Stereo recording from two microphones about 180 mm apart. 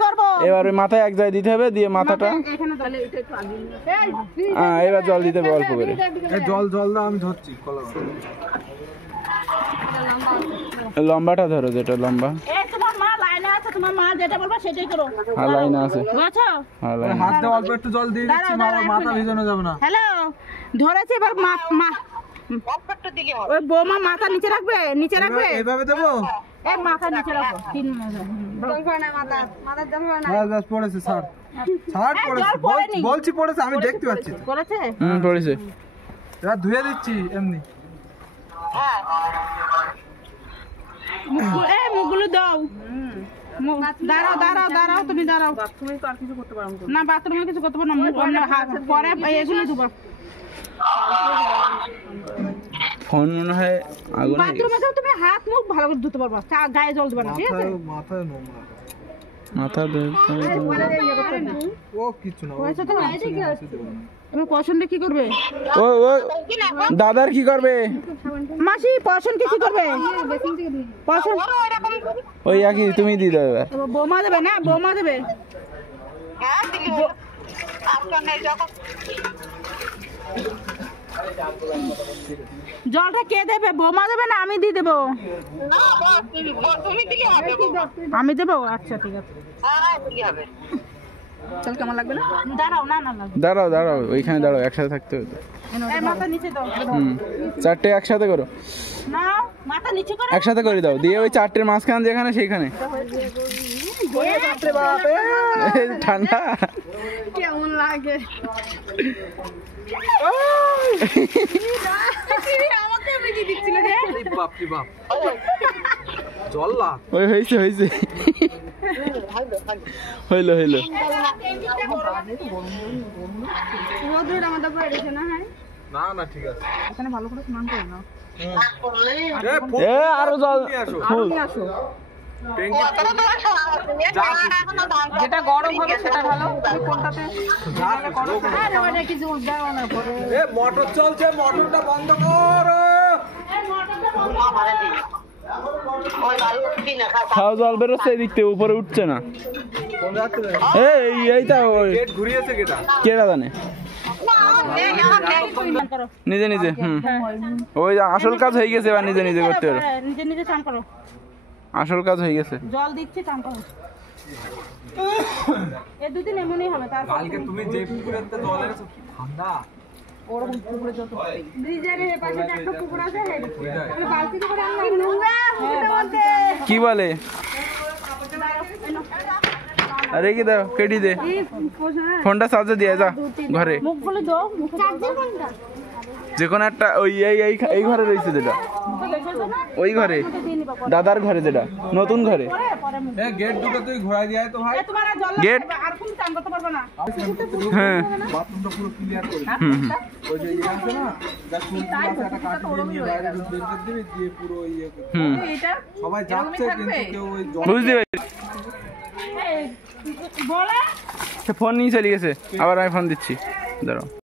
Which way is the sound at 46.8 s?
45° left (ahead or behind).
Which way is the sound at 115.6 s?
55° left (ahead or behind).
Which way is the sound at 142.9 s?
65° right (ahead or behind).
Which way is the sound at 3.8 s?
65° left (ahead or behind).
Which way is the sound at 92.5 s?
15° left (ahead or behind).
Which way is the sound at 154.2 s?
50° right (ahead or behind).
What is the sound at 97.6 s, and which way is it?
Speech, 25° right (ahead or behind).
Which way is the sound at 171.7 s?
70° left (ahead or behind).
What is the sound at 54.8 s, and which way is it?
Speech, 50° left (ahead or behind).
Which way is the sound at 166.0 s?
55° left (ahead or behind).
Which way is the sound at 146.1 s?
30° right (ahead or behind).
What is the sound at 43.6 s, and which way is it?
Speech, 40° left (ahead or behind).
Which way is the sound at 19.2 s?
15° left (ahead or behind).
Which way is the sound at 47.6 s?
45° left (ahead or behind).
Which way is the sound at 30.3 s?
5° right (ahead or behind).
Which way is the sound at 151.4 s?
55° right (ahead or behind).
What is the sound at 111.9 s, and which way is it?
Speech, 55° left (ahead or behind).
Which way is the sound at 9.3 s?
40° right (ahead or behind).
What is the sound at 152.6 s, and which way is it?
Speech, 45° right (ahead or behind).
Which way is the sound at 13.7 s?
35° left (ahead or behind).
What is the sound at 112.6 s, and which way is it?
A woman's voice, 30° left (ahead or behind).